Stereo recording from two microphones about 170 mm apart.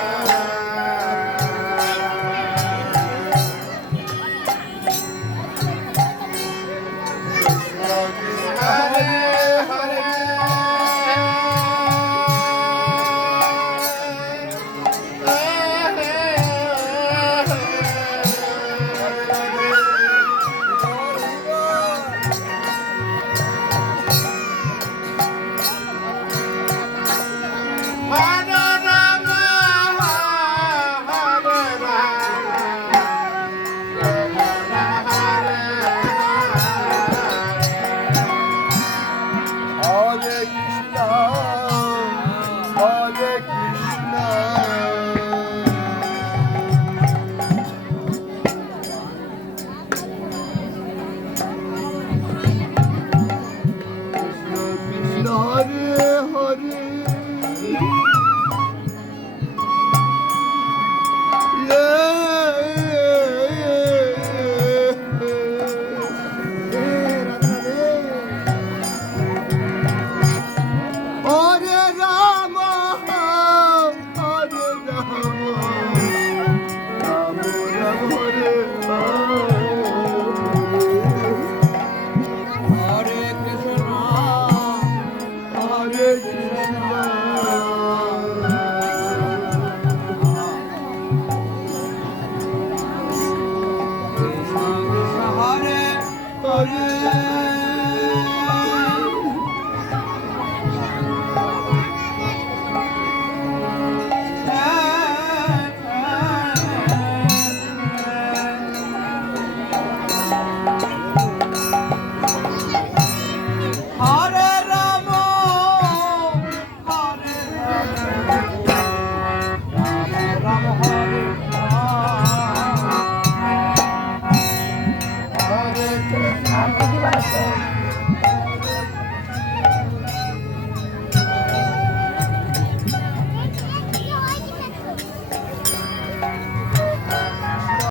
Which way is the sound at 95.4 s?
20° left (ahead or behind).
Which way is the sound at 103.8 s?
15° right (ahead or behind).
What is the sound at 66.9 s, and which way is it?
Music, 10° right (ahead or behind).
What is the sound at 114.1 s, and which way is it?
Music, 15° left (ahead or behind).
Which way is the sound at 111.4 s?
10° right (ahead or behind).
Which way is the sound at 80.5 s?
15° right (ahead or behind).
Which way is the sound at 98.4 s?
15° left (ahead or behind).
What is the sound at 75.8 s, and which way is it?
Music, 10° right (ahead or behind).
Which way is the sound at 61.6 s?
Centre (ahead or behind).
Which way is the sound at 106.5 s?
65° left (ahead or behind).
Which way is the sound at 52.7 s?
15° right (ahead or behind).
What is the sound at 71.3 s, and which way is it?
Music, 5° right (ahead or behind).